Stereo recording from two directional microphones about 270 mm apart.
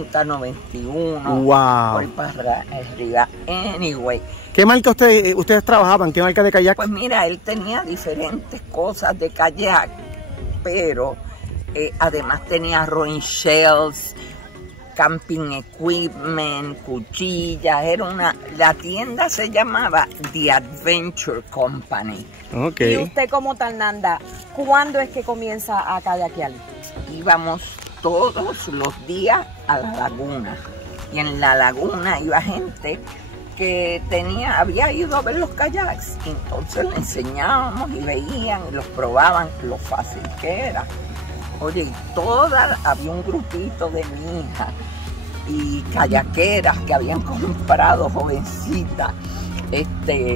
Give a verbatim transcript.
Ruta noventa y uno. Wow. Por para arriba. Anyway. ¿Qué marca usted, ustedes trabajaban? ¿Qué marca de kayak? Pues mira, él tenía diferentes cosas de kayak, pero eh, además tenía rowing shells, camping equipment, cuchillas. Era una, la tienda se llamaba The Adventure Company. Okay. Y usted como tal, Nanda, ¿cuándo es que comienza a kayakear? Íbamos todos los días a la laguna, y en la laguna iba gente que tenía, había ido a ver los kayaks, y entonces le enseñábamos y veían y los probaban lo fácil que era. Oye, y toda, había un grupito de mi hija y kayakeras que habían comprado, jovencitas, este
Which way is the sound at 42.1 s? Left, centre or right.
Centre.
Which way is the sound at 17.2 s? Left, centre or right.
Centre.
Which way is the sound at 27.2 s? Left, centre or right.
Centre.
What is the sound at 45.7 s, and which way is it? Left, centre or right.
Speech, centre.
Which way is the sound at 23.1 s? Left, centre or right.
Centre.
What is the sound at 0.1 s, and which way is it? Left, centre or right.
Speech, centre.